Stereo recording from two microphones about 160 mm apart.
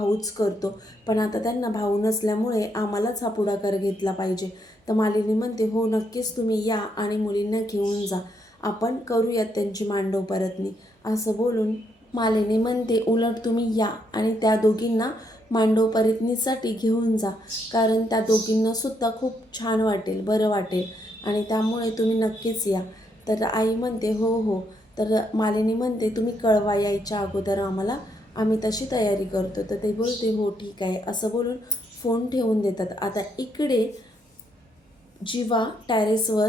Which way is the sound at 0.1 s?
20° left (ahead or behind).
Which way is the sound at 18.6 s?
25° left (ahead or behind).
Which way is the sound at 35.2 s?
30° left (ahead or behind).